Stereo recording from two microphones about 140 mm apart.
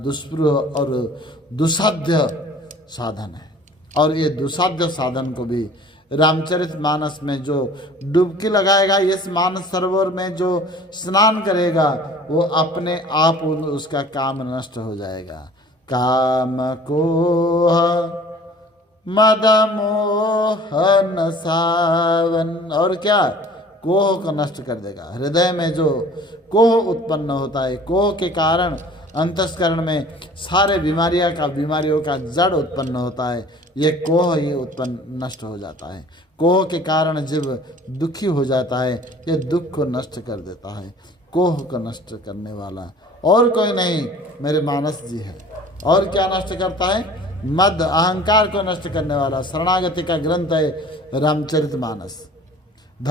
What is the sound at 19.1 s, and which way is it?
A man's voice, 30° left (ahead or behind).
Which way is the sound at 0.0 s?
35° left (ahead or behind).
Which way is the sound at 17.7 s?
30° left (ahead or behind).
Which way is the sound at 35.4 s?
30° left (ahead or behind).